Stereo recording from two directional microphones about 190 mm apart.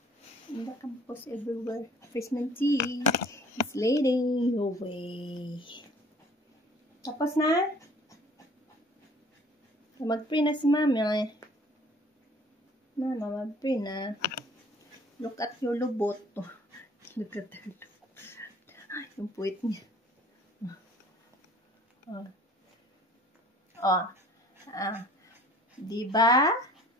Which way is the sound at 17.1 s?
10° left (ahead or behind).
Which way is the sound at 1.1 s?
10° left (ahead or behind).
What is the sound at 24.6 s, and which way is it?
A child's voice, 20° left (ahead or behind).